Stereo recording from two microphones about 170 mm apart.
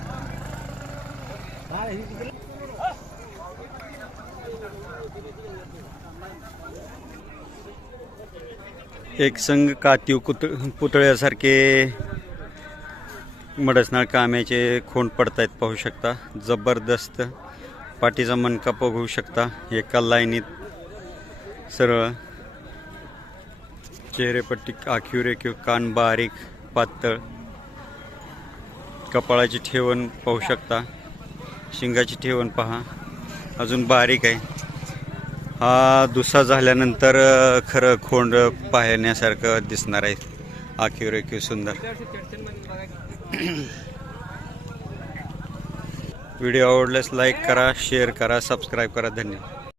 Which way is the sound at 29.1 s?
5° right (ahead or behind).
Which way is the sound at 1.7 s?
50° right (ahead or behind).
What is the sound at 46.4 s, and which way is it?
Speech, 5° left (ahead or behind).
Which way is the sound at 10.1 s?
5° left (ahead or behind).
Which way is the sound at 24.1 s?
10° left (ahead or behind).